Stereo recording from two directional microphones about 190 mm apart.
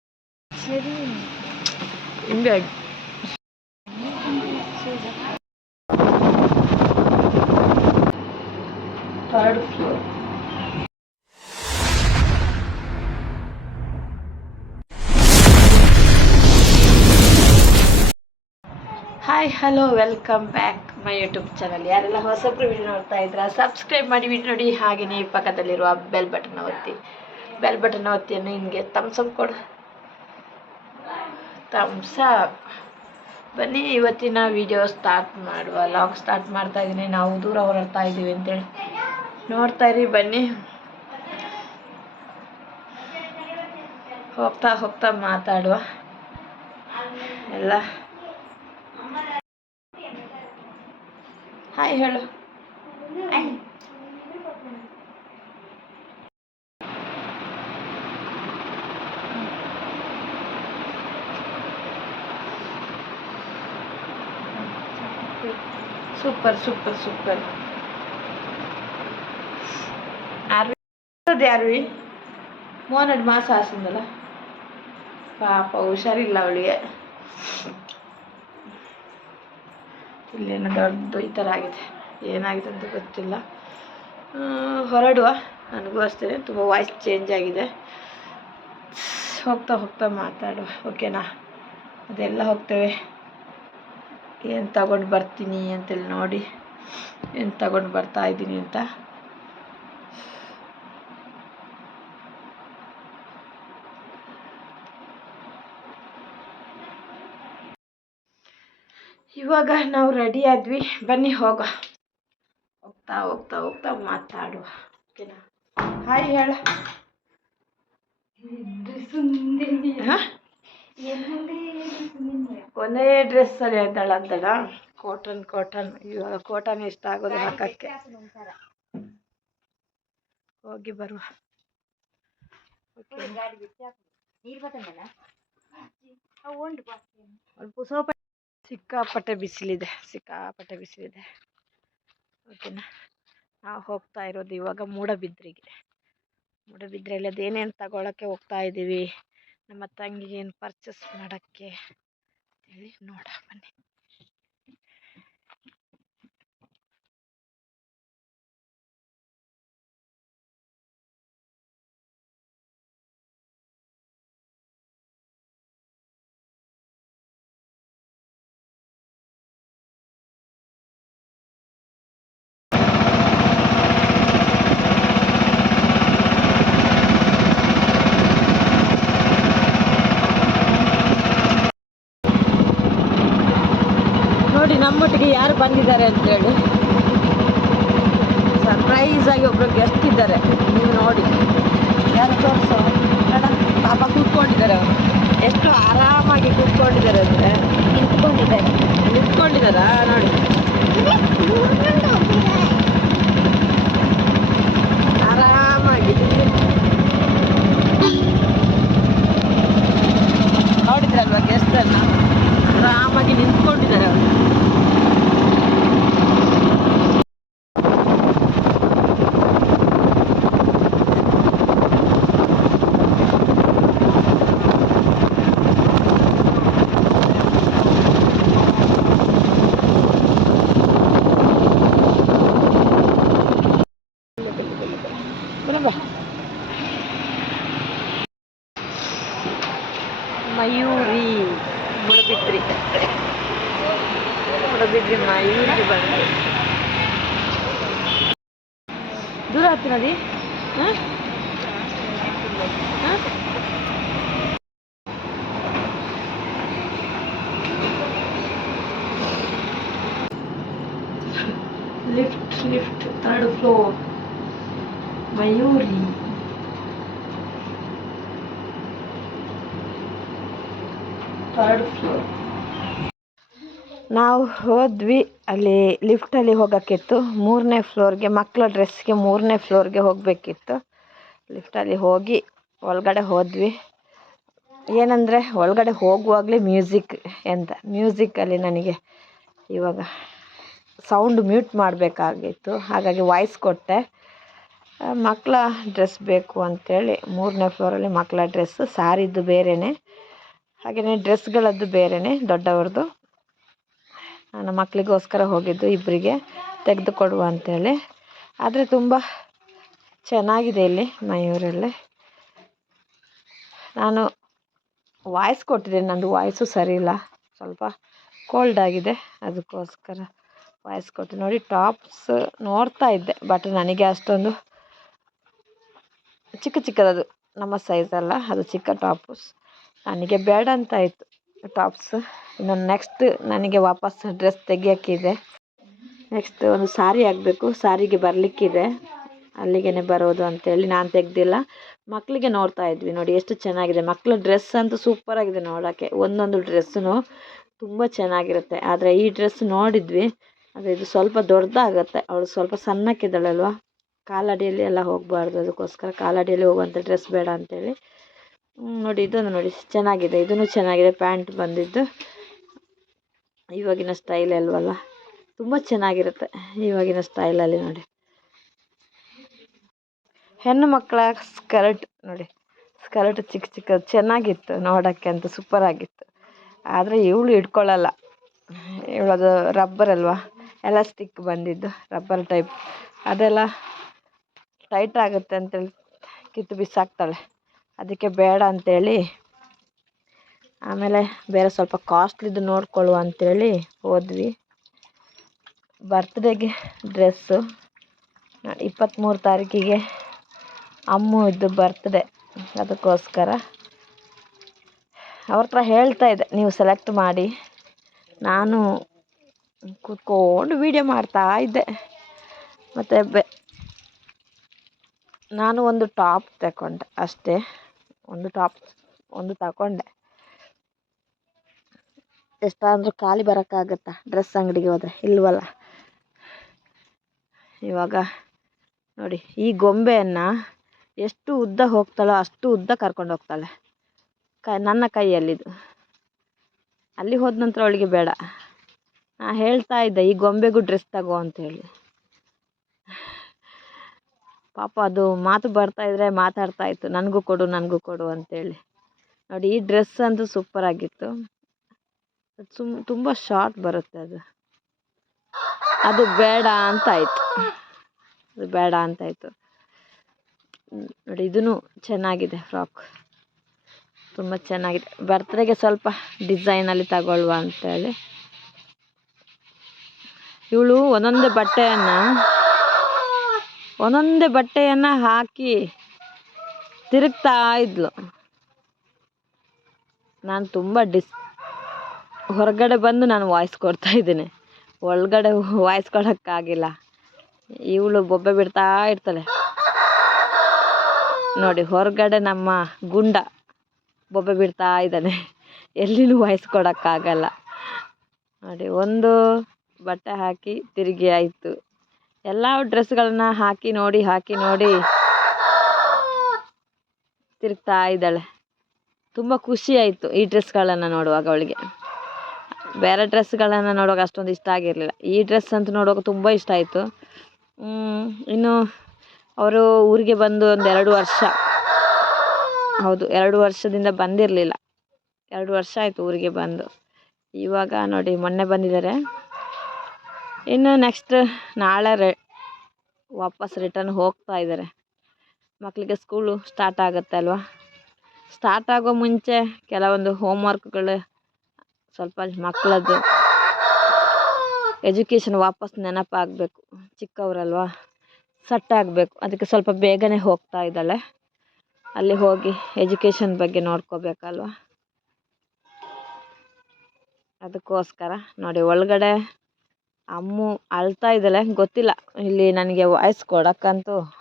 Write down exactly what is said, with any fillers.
Hindi. Third floor. Hi hello welcome back my YouTube channel. ಯಾರೆಲ್ಲ ಹೊಸಬ್ರು video ನೋಡ್ತಾ ಇದ್ದೀರಾ ಸಬ್ಸ್ಕ್ರೈಬ್ ಮಾಡಿ ವಿಡಿಯೋ ನೋಡಿ, ಹಾಗೆಯೇ ಪಕ್ಕದಲ್ಲಿರುವ ಬೆಲ್ ಬಟನ್ ಒತ್ತಿ ಬೆಲ್ ಬಟನ್ ಒತ್ತಿಯನ್ನು ಹಿಂಗೆ ಥಮ್ಸ್ ಅಪ್ ಕೊಡು. Thumbs up. ಬನ್ನಿ ಇವತ್ತಿನ ವಿಡಿಯೋ ಸ್ಟಾರ್ಟ್ ಮಾಡುವ. ಲಾಗ್ ಸ್ಟಾರ್ಟ್ ಮಾಡ್ತಾ ಇದ್ದೀನಿ. ನಾವು ದೂರ ಹೊರಡ್ತಾ ಇದ್ದೀವಿ ಅಂತೇಳಿ ನೋಡ್ತಾ ಇರಿ. ಬನ್ನಿ ಹೋಗ್ತಾ ಹೋಗ್ತಾ ಮಾತಾಡುವ ಎಲ್ಲ. ಹಾಯ್ ಹೇಳು. Super super super. R V R V ಮೂವನ್ನೆರಡು ಮಾಸ ಆಸಿಂದಲ್ಲ ಪಾಪ, ಹುಷಾರಿಲ್ಲ ಅವಳಿಗೆ. ಇಲ್ಲೇನೋ ದೊಡ್ಡ ಈ ಥರ ಆಗಿದೆ, ಏನಾಗಿದೆ ಅಂತ ಗೊತ್ತಿಲ್ಲ. ಹೊರಡುವ. ನನಗೂ ಅಷ್ಟೇ ತುಂಬ ವಾಯ್ಸ್ ಚೇಂಜ್ ಆಗಿದೆ. ಹೋಗ್ತಾ ಹೋಗ್ತಾ ಮಾತಾಡುವ, ಓಕೆನಾ? ಅದೆಲ್ಲ ಹೋಗ್ತೇವೆ. ಏನು ತಗೊಂಡು ಬರ್ತೀನಿ ಅಂತೇಳಿ ನೋಡಿ, ಏನು ತಗೊಂಡು ಬರ್ತಾ ಇದ್ದೀನಿ ಅಂತ. ಇವಾಗ ನಾವು ರೆಡಿ ಆದ್ವಿ. ಬನ್ನಿ ಹೋಗ. ಹೋಗ್ತಾ ಹೋಗ್ತಾ ಹೋಗ್ತಾ ಮಾತಾಡುವ, ಓಕೆನಾ? ಹಾಯ್ ಹೇಳ. ಒಂದೇ ಡ್ರೆಸ್ಸಲ್ಲಿ ಹೇಳ್ತಾಳ ಅಂತಳ. ಕಾಟನ್ ಕಾಟನ್ ಇವಾಗ ಕಾಟನ್ ಇಷ್ಟ ಆಗೋದು ಹಾಕಕ್ಕೆ. ಹೋಗಿ ಬರುವ. ಸ್ವಲ್ಪ ಸಿಕ್ಕಾಪಟ್ಟೆ ಬಿಸಿಲಿದೆ, ಸಿಕ್ಕಾಪಟ್ಟೆ ಬಿಸಿಲಿದೆ, ಓಕೆನಾ? ನಾವು ಹೋಗ್ತಾ ಇರೋದು ಇವಾಗ ಮೂಡಬಿದ್ರಿಗೆ. ಮೂಡಬಿದ್ರೆಯಲ್ಲಿ ಅದೇನೇನು ತಗೊಳಕ್ಕೆ ಹೋಗ್ತಾ ಇದ್ದೀವಿ, ನಮ್ಮ ತಂಗಿಗೆ ಏನು ಪರ್ಚೇಸ್ ಮಾಡೋಕ್ಕೆ ಹೇಳಿ ನೋಡ. ಬನ್ನಿ. ನೋಡಿ ನಮ್ಮೊಟ್ಟಿಗೆ ಯಾರು ಬಂದಿದ್ದಾರೆ ಅಂತೇಳಿ. ಸರ್ಪ್ರೈಸ್ ಆಗಿ ಒಬ್ರು ಗೆಸ್ಟ್ ಇದ್ದಾರೆ, ನೀವು ನೋಡಿ. ಯಾರು ತೋರಿಸೋ ಬೇಡ. ಪಾಪ ಕೂತ್ಕೊಂಡಿದ್ದಾರೆ. ಅವರು ಎಷ್ಟು ಆರಾಮಾಗಿ ಕೂತ್ಕೊಂಡಿದ್ದಾರೆ ಅಂದರೆ ನಿಂತ್ಕೊಂಡಿದ್ದಾರೆ. ನಿಂತ್ಕೊಂಡಿದ್ದಾರಾ ನೋಡಿ. ಆರಾಮಾಗಿ ನೋಡಿದ್ರಲ್ವ ಗೆಸ್ಟನ್ನು? ಆರಾಮಾಗಿ ನಿಂತ್ಕೊಂಡಿದ್ದಾರೆ ಅವರು. ಮಯೂರಿ ಮೂಡಬಿದ್ರಿ, ಮೂಡಬಿದ್ರಿ ಮಯೂರಿಗೆ ಬಂದು ದೂರ ಆಯ್ತು ನೋಡಿ. ಹಾಂ lift lift third floor Mayuri. Third floor. ನಾವು ಹೋದ್ವಿ. ಅಲ್ಲಿ ಲಿಫ್ಟಲ್ಲಿ ಹೋಗೋಕ್ಕಿತ್ತು ಮೂರನೇ ಫ್ಲೋರ್ಗೆ. ಮಕ್ಕಳ ಡ್ರೆಸ್ಗೆ ಮೂರನೇ ಫ್ಲೋರ್ಗೆ ಹೋಗಬೇಕಿತ್ತು. ಲಿಫ್ಟಲ್ಲಿ ಹೋಗಿ ಒಳಗಡೆ ಹೋದ್ವಿ. ಏನಂದರೆ ಒಳಗಡೆ ಹೋಗುವಾಗಲೇ ಮ್ಯೂಸಿಕ್ ಅಂತ ಮ್ಯೂಸಿಕಲ್ಲಿ ನನಗೆ ಇವಾಗ ಸೌಂಡ್ ಮ್ಯೂಟ್ ಮಾಡಬೇಕಾಗಿತ್ತು, ಹಾಗಾಗಿ ವಾಯ್ಸ್ ಕೊಟ್ಟೆ. ಮಕ್ಕಳ ಡ್ರೆಸ್ ಬೇಕು ಅಂಥೇಳಿ ಮೂರನೇ ಫ್ಲೋರಲ್ಲಿ ಮಕ್ಕಳ ಡ್ರೆಸ್ಸು, ಸ್ಯಾರಿದ್ದು ಬೇರೆಯೇ, ಹಾಗೆಯೇ ಡ್ರೆಸ್ಗಳದ್ದು ಬೇರೆಯೇ ದೊಡ್ಡವ್ರದ್ದು. ನಾನು ಮಕ್ಕಳಿಗೋಸ್ಕರ ಹೋಗಿದ್ದು ಇಬ್ಬರಿಗೆ ತೆಗೆದುಕೊಡುವ ಅಂಥೇಳಿ. ಆದರೆ ತುಂಬ ಚೆನ್ನಾಗಿದೆ ಇಲ್ಲಿ ಮಯೂರಲ್ಲಿ. ನಾನು ವಾಯ್ಸ್ ಕೊಟ್ಟಿದ್ದೇನೆ, ನಂದು ವಾಯ್ಸು ಸರಿ ಇಲ್ಲ, ಸ್ವಲ್ಪ ಕೋಲ್ಡ್ ಆಗಿದೆ, ಅದಕ್ಕೋಸ್ಕರ ವಾಯ್ಸ್ ಕೊಟ್ಟು ನೋಡಿ. ಟಾಪ್ಸ್ ನೋಡ್ತಾ ಇದ್ದೆ, ಬಟ್ ನನಗೆ ಅಷ್ಟೊಂದು ಚಿಕ್ಕ ಚಿಕ್ಕದದು ನಮ್ಮ ಸೈಜಲ್ಲ, ಅದು ಚಿಕ್ಕ ಟಾಪ್ಸ್ ನನಗೆ ಬೇಡ ಅಂತ ಆಯಿತು ಟಾಪ್ಸ್. ಇನ್ನೊಂದು ನೆಕ್ಸ್ಟ್ ನನಗೆ ವಾಪಸ್ ಡ್ರೆಸ್ ತೆಗಿಯೋಕ್ಕಿದೆ. ನೆಕ್ಸ್ಟ್ ಒಂದು ಸಾರಿ ಆಗಬೇಕು, ಸಾರಿಗೆ ಬರಲಿಕ್ಕಿದೆ, ಅಲ್ಲಿಗೆ ಬರೋದು ಅಂತೇಳಿ ನಾನು ತೆಗ್ದಿಲ್ಲ. ಮಕ್ಕಳಿಗೆ ನೋಡ್ತಾ ಇದ್ವಿ ನೋಡಿ ಎಷ್ಟು ಚೆನ್ನಾಗಿದೆ. ಮಕ್ಕಳ ಡ್ರೆಸ್ ಅಂತೂ ಸೂಪರಾಗಿದೆ ನೋಡೋಕ್ಕೆ, ಒಂದೊಂದು ಡ್ರೆಸ್ಸು ತುಂಬ ಚೆನ್ನಾಗಿರುತ್ತೆ. ಆದರೆ ಈ ಡ್ರೆಸ್ ನೋಡಿದ್ವಿ, ಆದರೆ ಇದು ಸ್ವಲ್ಪ ದೊಡ್ಡದಾಗತ್ತೆ, ಅವಳು ಸ್ವಲ್ಪ ಸಣ್ಣಕ್ಕಿದ್ದಾಳಲ್ವ, ಕಾಲಡಿಯಲ್ಲಿ ಎಲ್ಲ ಹೋಗಬಾರ್ದು, ಅದಕ್ಕೋಸ್ಕರ ಕಾಲಡಿಯಲ್ಲಿ ಹೋಗುವಂಥ ಡ್ರೆಸ್ ಬೇಡ ಅಂತೇಳಿ ನೋಡಿ. ಇದನ್ನು ನೋಡಿ ಚೆನ್ನಾಗಿದೆ, ಇದೂ ಚೆನ್ನಾಗಿದೆ. ಪ್ಯಾಂಟ್ ಬಂದಿದ್ದು ಇವಾಗಿನ ಸ್ಟೈಲ್ ಅಲ್ವಲ್ಲ, ತುಂಬ ಚೆನ್ನಾಗಿರುತ್ತೆ ಇವಾಗಿನ ಸ್ಟೈಲಲ್ಲಿ ನೋಡಿ. ಹೆಣ್ಣು ಮಕ್ಕಳ ಸ್ಕರ್ಟ್ ನೋಡಿ, ಸ್ಕರ್ಟ್ ಚಿಕ್ಕ ಚಿಕ್ಕದು ಚೆನ್ನಾಗಿತ್ತು ನೋಡೋಕ್ಕೆ ಅಂತ, ಸೂಪರಾಗಿತ್ತು. ಆದರೆ ಇವಳು ಇಟ್ಕೊಳ್ಳಲ್ಲ, ಇವಳದು ರಬ್ಬರ್ ಅಲ್ವಾ, ಎಲಾಸ್ಟಿಕ್ ಬಂದಿದ್ದು ರಬ್ಬರ್ ಟೈಪ್, ಅದೆಲ್ಲ ಟೈಟ್ ಆಗುತ್ತೆ ಅಂತೇಳಿ ಕಿತ್ತು ಬಿಸಾಕ್ತಾಳೆ, ಅದಕ್ಕೆ ಬೇಡ ಅಂಥೇಳಿ ಆಮೇಲೆ ಬೇರೆ ಸ್ವಲ್ಪ ಕಾಸ್ಟ್ಲಿದ್ದು ನೋಡ್ಕೊಳ್ಳುವ ಅಂಥೇಳಿ ಹೋದ್ವಿ. ಬರ್ತ್ಡೇಗೆ ಡ್ರೆಸ್ಸು ಇಪ್ಪತ್ತ್ಮೂರು ತಾರೀಕಿಗೆ ಅಮ್ಮು ಇದ್ದು ಬರ್ತ್ಡೇ, ಅದಕ್ಕೋಸ್ಕರ ಅವ್ರ ಹತ್ರ ಹೇಳ್ತಾ ಇದ್ದೆ ನೀವು ಸೆಲೆಕ್ಟ್ ಮಾಡಿ. ನಾನು ಕೂತ್ಕೊಂಡು ವೀಡಿಯೋ ಮಾಡ್ತಾ ಇದ್ದೆ. ಮತ್ತು ಬೆ ನಾನು ಒಂದು ಟಾಪ್ ತಗೊಂಡೆ ಅಷ್ಟೇ, ಒಂದು ಟಾಪ್ ಒಂದು ತಗೊಂಡೆ. ಎಷ್ಟಾದರೂ ಖಾಲಿ ಬರೋಕ್ಕಾಗತ್ತಾ ಡ್ರೆಸ್ ಅಂಗಡಿಗೆ ಹೋದರೆ, ಇಲ್ವಲ್ಲ. ಇವಾಗ ನೋಡಿ ಈ ಗೊಂಬೆಯನ್ನು ಎಷ್ಟು ಉದ್ದ ಹೋಗ್ತಾಳೋ ಅಷ್ಟು ಉದ್ದ ಕರ್ಕೊಂಡು ಹೋಗ್ತಾಳೆ, ಕೈ ನನ್ನ ಕೈಯಲ್ಲಿದು. ಅಲ್ಲಿ ಹೋದ ನಂತರ ಅವಳಿಗೆ ಬೇಡ. ನಾ ಹೇಳ್ತಾ ಇದ್ದೆ ಈ ಗೊಂಬೆಗೂ ಡ್ರೆಸ್ ತಗೋ ಅಂತೇಳಿ. ಪಾಪ ಅದು ಮಾತು ಬರ್ತಾಯಿದ್ರೆ ಮಾತಾಡ್ತಾ ಇತ್ತು, ನನಗೂ ಕೊಡು ನನಗೂ ಕೊಡು ಅಂತೇಳಿ. ನೋಡಿ ಈ ಡ್ರೆಸ್ ಅಂತೂ ಸೂಪರಾಗಿತ್ತು. ಸುಮ್ ತುಂಬ ಶಾರ್ಟ್ ಬರುತ್ತೆ, ಅದು ಅದು ಬೇಡ ಅಂತಾಯಿತು, ಅದು ಬೇಡ ಅಂತಾಯಿತು. ನೋಡಿ ಇದೂ ಚೆನ್ನಾಗಿದೆ, ಫ್ರಾಕ್ ತುಂಬ ಚೆನ್ನಾಗಿದೆ. ಬರ್ತ್ಡೇಗೆ ಸ್ವಲ್ಪ ಡಿಸೈನಲ್ಲಿ ತಗೊಳ್ಳುವ ಅಂತೇಳಿ. ಇವಳು ಒಂದೊಂದೇ ಬಟ್ಟೆಯನ್ನು ಒಂದೊಂದೇ ಬಟ್ಟೆಯನ್ನು ಹಾಕಿ ತಿರುಗ್ತಾ ಇದ್ಲು. ನಾನು ತುಂಬ ಡಿಸ್ ಹೊರಗಡೆ ಬಂದು ನಾನು ವಾಯ್ಸ್ ಕೊಡ್ತಾ ಇದ್ದೇನೆ, ಒಳಗಡೆ ವಾಯ್ಸ್ ಕೊಡೋಕ್ಕಾಗಿಲ್ಲ. ಇವಳು ಬೊಬ್ಬೆ ಬಿಡ್ತಾ ಇರ್ತಾಳೆ ನೋಡಿ. ಹೊರಗಡೆ ನಮ್ಮ ಗುಂಡ ಬೊಬ್ಬೆ ಬಿಡ್ತಾ ಇದ್ದಾನೆ, ಎಲ್ಲಿನೂ ವಾಯ್ಸ್ ಕೊಡೋಕ್ಕಾಗಲ್ಲ ನೋಡಿ. ಒಂದು ಬಟ್ಟೆ ಹಾಕಿ ತಿರುಗಿ ಆಯಿತು. ಎಲ್ಲ ಡ್ರೆಸ್ಗಳನ್ನ ಹಾಕಿ ನೋಡಿ ಹಾಕಿ ನೋಡಿ ತಿರುಗ್ತಾ ಇದ್ದಾಳೆ. ತುಂಬ ಖುಷಿ ಆಯಿತು ಈ ಡ್ರೆಸ್ಗಳನ್ನು ನೋಡುವಾಗ ಅವಳಿಗೆ. ಬೇರೆ ಡ್ರೆಸ್ಗಳನ್ನು ನೋಡುವಾಗ ಅಷ್ಟೊಂದು ಇಷ್ಟ ಆಗಿರಲಿಲ್ಲ, ಈ ಡ್ರೆಸ್ ಅಂತೂ ನೋಡುವಾಗ ತುಂಬ ಇಷ್ಟ ಆಯಿತು. ಇನ್ನು ಅವರು ಊರಿಗೆ ಬಂದು ಒಂದು ಎರಡು ವರ್ಷ ಹೌದು ಎರಡು ವರ್ಷದಿಂದ ಬಂದಿರಲಿಲ್ಲ, ಎರಡು ವರ್ಷ ಆಯಿತು ಊರಿಗೆ ಬಂದು. ಇವಾಗ ನೋಡಿ ಮೊನ್ನೆ ಬಂದಿದ್ದಾರೆ. ಇನ್ನು ನೆಕ್ಸ್ಟ್ ನಾಳೆ ರೆ ವಾಪಸ್ ರಿಟರ್ನ್ ಹೋಗ್ತಾ ಇದ್ದಾರೆ. ಮಕ್ಕಳಿಗೆ ಸ್ಕೂಲು ಸ್ಟಾರ್ಟ್ ಆಗುತ್ತೆ ಅಲ್ವಾ. ಸ್ಟಾರ್ಟ್ ಆಗೋ ಮುಂಚೆ ಕೆಲವೊಂದು ಹೋಮ್ವರ್ಕ್ಗಳು ಸ್ವಲ್ಪ ಮಕ್ಕಳದ್ದು ಎಜುಕೇಷನ್ ವಾಪಸ್ ನೆನಪಾಗಬೇಕು, ಚಿಕ್ಕವರಲ್ವಾ, ಸೆಟ್ ಆಗಬೇಕು. ಅದಕ್ಕೆ ಸ್ವಲ್ಪ ಬೇಗನೆ ಹೋಗ್ತಾ ಇದ್ದಾಳೆ. ಅಲ್ಲಿ ಹೋಗಿ ಎಜುಕೇಷನ್ ಬಗ್ಗೆ ನೋಡ್ಕೋಬೇಕಲ್ವ, ಅದಕ್ಕೋಸ್ಕರ ನೋಡಿ. ಒಳಗಡೆ ಅಮ್ಮು ಅಳ್ತಾ ಇದ್ದಾಳೆ, ಗೊತ್ತಿಲ್ಲ ಇಲ್ಲಿ ನನಗೆ ವಾಯ್ಸ್ ಕೊಡೋಕ್ಕಂತೂ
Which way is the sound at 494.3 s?
Centre (ahead or behind).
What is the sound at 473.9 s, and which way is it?
Speech, centre (ahead or behind).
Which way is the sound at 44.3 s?
5° left (ahead or behind).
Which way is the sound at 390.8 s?
5° left (ahead or behind).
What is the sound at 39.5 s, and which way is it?
A woman's voice, 10° left (ahead or behind).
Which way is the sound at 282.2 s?
Centre (ahead or behind).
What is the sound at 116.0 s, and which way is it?
Speech, 25° left (ahead or behind).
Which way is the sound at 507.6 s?
5° left (ahead or behind).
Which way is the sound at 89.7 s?
Centre (ahead or behind).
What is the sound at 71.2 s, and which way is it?
A woman's voice, 10° left (ahead or behind).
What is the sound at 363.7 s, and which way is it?
Speech, centre (ahead or behind).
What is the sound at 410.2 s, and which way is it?
Speech, 5° left (ahead or behind).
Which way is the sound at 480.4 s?
Centre (ahead or behind).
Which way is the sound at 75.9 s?
20° left (ahead or behind).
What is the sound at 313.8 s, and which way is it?
Speech, 5° right (ahead or behind).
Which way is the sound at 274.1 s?
10° left (ahead or behind).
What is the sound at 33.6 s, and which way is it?
A woman's voice, 10° left (ahead or behind).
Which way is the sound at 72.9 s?
25° left (ahead or behind).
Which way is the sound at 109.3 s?
Centre (ahead or behind).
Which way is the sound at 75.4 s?
35° left (ahead or behind).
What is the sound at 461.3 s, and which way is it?
Speech, 5° left (ahead or behind).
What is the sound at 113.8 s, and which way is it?
Speech, 15° left (ahead or behind).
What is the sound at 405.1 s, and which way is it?
Speech, centre (ahead or behind).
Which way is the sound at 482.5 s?
Centre (ahead or behind).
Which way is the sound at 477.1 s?
Centre (ahead or behind).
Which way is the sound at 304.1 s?
5° right (ahead or behind).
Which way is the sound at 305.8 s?
5° right (ahead or behind).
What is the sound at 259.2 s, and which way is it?
Vehicle, 10° right (ahead or behind).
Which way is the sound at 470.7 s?
Centre (ahead or behind).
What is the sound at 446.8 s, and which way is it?
Speech, 5° left (ahead or behind).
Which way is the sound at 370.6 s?
5° left (ahead or behind).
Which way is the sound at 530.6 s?
Centre (ahead or behind).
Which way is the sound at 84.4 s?
Centre (ahead or behind).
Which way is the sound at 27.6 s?
5° left (ahead or behind).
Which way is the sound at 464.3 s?
5° left (ahead or behind).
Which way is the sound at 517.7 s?
5° right (ahead or behind).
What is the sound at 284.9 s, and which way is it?
Speech, centre (ahead or behind).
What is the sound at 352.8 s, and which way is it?
Speech, centre (ahead or behind).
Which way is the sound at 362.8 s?
10° right (ahead or behind).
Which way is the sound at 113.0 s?
5° right (ahead or behind).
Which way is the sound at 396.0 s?
Centre (ahead or behind).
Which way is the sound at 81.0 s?
10° left (ahead or behind).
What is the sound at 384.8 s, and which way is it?
Speech, centre (ahead or behind).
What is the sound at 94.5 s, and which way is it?
A woman's voice, 5° left (ahead or behind).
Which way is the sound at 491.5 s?
Centre (ahead or behind).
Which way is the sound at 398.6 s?
5° left (ahead or behind).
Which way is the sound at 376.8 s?
5° left (ahead or behind).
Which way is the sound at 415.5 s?
Centre (ahead or behind).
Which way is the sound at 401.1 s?
Centre (ahead or behind).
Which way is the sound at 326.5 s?
5° right (ahead or behind).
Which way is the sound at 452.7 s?
5° left (ahead or behind).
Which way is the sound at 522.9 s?
Centre (ahead or behind).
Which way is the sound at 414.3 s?
5° left (ahead or behind).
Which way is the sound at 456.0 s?
10° left (ahead or behind).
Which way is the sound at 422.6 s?
20° left (ahead or behind).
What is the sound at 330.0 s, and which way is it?
Speech, 5° right (ahead or behind).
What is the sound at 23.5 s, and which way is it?
A woman's voice, centre (ahead or behind).